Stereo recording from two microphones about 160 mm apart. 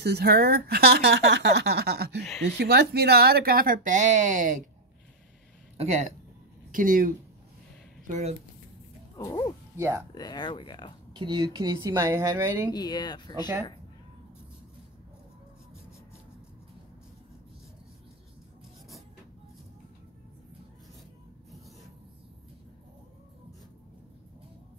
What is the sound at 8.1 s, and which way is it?
Speech, 45° right (ahead or behind).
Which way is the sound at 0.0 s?
85° right.